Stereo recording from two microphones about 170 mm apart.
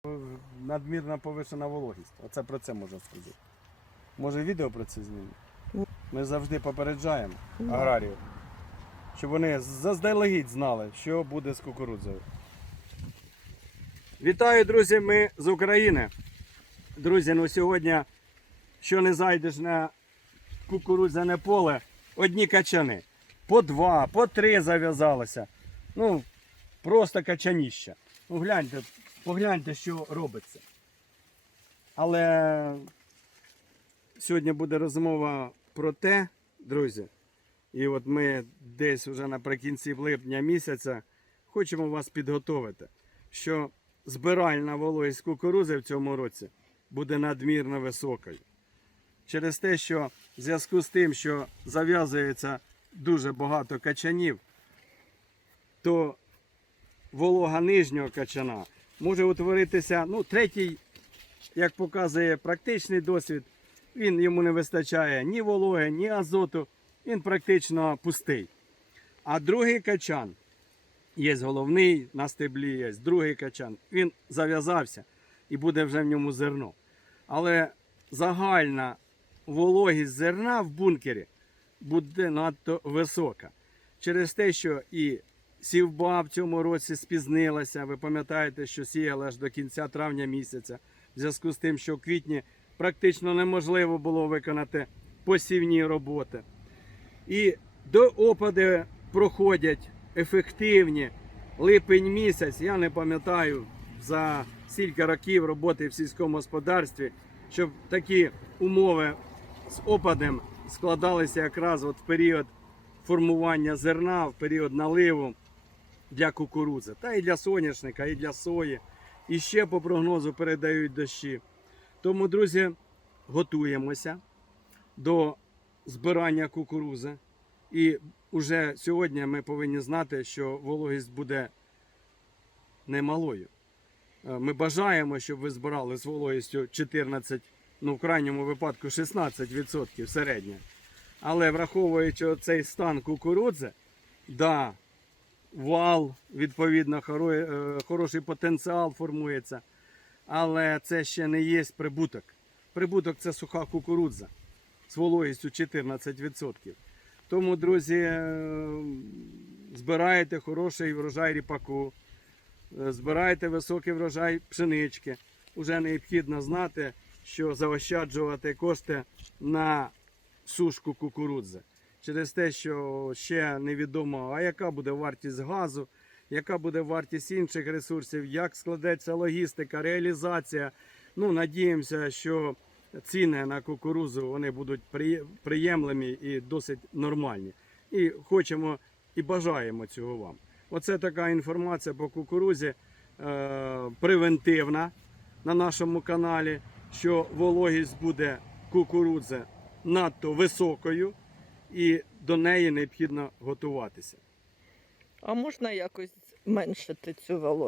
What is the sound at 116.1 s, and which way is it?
Speech, 10° left (ahead or behind).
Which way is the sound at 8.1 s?
Centre (ahead or behind).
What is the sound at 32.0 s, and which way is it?
Speech, 35° left (ahead or behind).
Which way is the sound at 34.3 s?
15° left (ahead or behind).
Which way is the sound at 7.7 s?
15° left (ahead or behind).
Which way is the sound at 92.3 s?
Centre (ahead or behind).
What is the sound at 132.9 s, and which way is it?
Speech, 5° left (ahead or behind).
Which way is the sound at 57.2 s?
Centre (ahead or behind).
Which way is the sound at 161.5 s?
5° left (ahead or behind).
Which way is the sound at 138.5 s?
Centre (ahead or behind).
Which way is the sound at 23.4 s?
15° left (ahead or behind).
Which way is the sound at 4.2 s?
15° left (ahead or behind).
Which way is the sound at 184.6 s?
5° left (ahead or behind).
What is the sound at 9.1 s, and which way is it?
A man's voice, 15° left (ahead or behind).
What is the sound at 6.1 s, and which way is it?
A man's voice, 15° left (ahead or behind).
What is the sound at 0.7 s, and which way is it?
A man's voice, 10° left (ahead or behind).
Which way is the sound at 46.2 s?
10° left (ahead or behind).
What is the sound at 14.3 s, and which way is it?
A man's voice, 15° left (ahead or behind).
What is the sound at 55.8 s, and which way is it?
Speech, 5° left (ahead or behind).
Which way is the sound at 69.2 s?
Centre (ahead or behind).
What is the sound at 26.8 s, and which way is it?
Speech, 10° left (ahead or behind).